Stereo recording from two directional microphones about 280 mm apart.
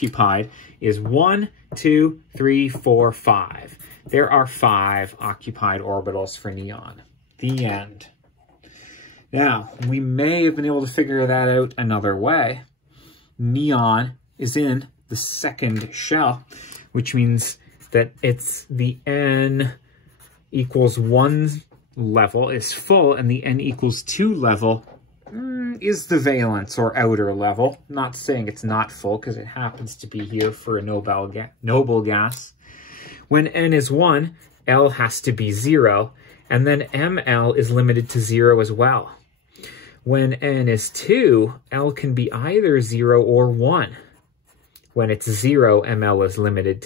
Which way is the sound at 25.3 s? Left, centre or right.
Centre.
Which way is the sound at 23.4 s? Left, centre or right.
Left.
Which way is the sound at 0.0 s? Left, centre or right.
Left.